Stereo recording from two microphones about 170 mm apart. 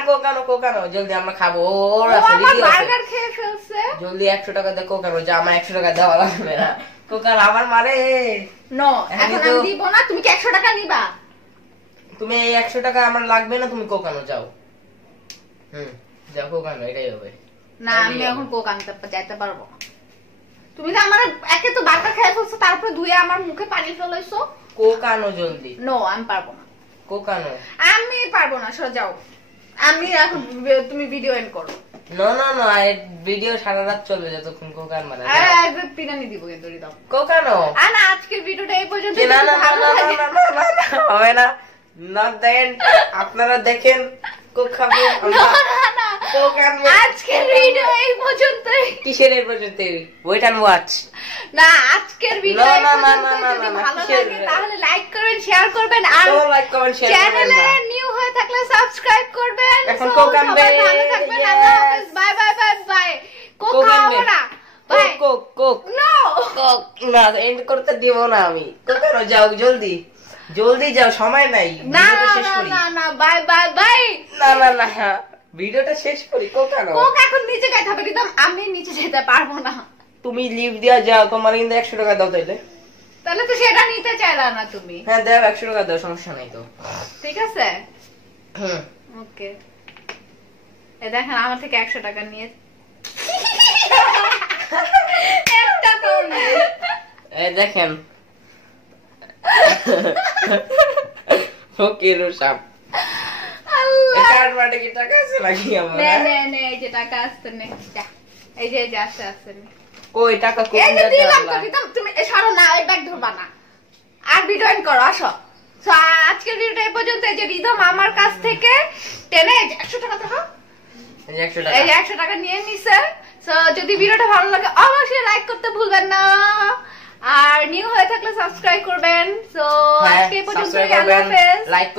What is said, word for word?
কোকানো কোকানো জলদি আমরা খাবো। ওরা বার্গার খেয়ে ফেলছে, জলদি একশো টাকা দিয়ে কোকানো, যা আমার একশো টাকা দেওয়া লাগবে না। কোকার আবার মারে নো, এখন আমি দিব না। তুমি কি একশো টাকা নিবা? তুমি এই একশো টাকা আমার লাগবে না, তুমি কোকানো যাও। হুম যাও কোকানো, এটাই হবে। না আমি এখন কোকানো যাইতে পারবো না। তুমি যে আমার একে তো বার্গার খেয়ে ফেলছো, তারপরে ধুয়ে আমার মুখে পানি ফেলাইছো। কোকানো জলদি। নো আমি পারবো না কোকানো, আমি পারবো না, সরে যাও। আমি এখন তুমি ভিডিও এন্ড করো। নো নো নো, এই ভিডিও সারা রাত চলবে যতক্ষণ কোকান মানে। আরে আজকে পিনানি দিব কিন্তু দাও কোকানো। আর আজকের ভিডিওটা এই পর্যন্ত। না না না না না হবে না, নট দ্য এন্ড। আপনারা দেখেন কোকানো আমরা কোকান। আজকের ভিডিও এই পর্যন্তই। কিসের এই পর্যন্তই? Wait and watch. না আজকের ভিডিও এই পর্যন্তই। যদি ভালো লাগে তাহলে লাইক করবেন, শেয়ার করবেন, আর লাইক কমেন্ট শেয়ার করবেন। চ্যানেলে নিউ হয়ে থাকলে সাবস্ক্রাইব করবেন। এখন কোকান বে ভালো থাকবেন। আল্লাহ হাফেজ, bye bye bye bye. Coke খাবো না, by. Coke Coke no Coke না, এন্ড করতে দিব না আমি। কোকানো যাও জলদি জলদি যাও, সময় নাই। ভিডিওটা শেষ করি। না না বাই বাই বাই। না না না ভিডিওটা শেষ করি। কোকানো কোক এখন নিচে যাইতে হবে, কিন্তু আমি নিচে যেতে পারবো না। তুমি লিভ দিয়া যাও, তোমার কিন্তু একশো টাকা দাও তাইলে। তাহলে তো সেটা নিতে চাইলা না তুমি। হ্যাঁ দাও, একশো টাকা দাও, সমস্যা নাই তো। ঠিক আছে হুম ওকে। এই দেখেন আমার থেকে একশো টাকা নিয়ে একটা তো না। এই দেখেন ওকে রুসাম আল্লাহ কার মাঠে কি টাকা আছে নাকি আমার? না না না এই যে টাকা আছে নেক্সট, এই যে যা আছে আছে কই টাকা কোন এই যে দিলাম তো, দিতাম তুমি এই সরো না, এই ব্যাগ ধরবা না। আর ভিডিও এন্ড করো, আসো। সো আজকের ভিডিওটা এই পর্যন্ত। এই যে রিদম আমার কাছ থেকে টেনে একশো টাকা দাও, এই যে একশো টাকা, এই যে একশো টাকা নিয়ে নিছে। সো যদি ভিডিওটা ভালো লাগে অবশ্যই লাইক করতে ভুলবেন না, আর নিউ হয়ে থাকলে সাবস্ক্রাইব করবেন। সো আজকে এই পর্যন্ত, আল্লাহ হাফেজ। লাইক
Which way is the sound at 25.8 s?
15° left (ahead or behind).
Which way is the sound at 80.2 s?
5° right (ahead or behind).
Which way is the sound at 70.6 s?
15° right (ahead or behind).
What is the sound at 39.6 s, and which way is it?
A woman's voice, 25° right (ahead or behind).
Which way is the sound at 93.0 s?
15° left (ahead or behind).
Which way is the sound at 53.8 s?
10° left (ahead or behind).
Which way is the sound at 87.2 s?
10° left (ahead or behind).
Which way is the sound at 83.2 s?
5° left (ahead or behind).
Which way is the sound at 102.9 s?
20° left (ahead or behind).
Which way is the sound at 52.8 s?
20° right (ahead or behind).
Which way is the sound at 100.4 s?
25° right (ahead or behind).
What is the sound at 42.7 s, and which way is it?
Speech, 5° left (ahead or behind).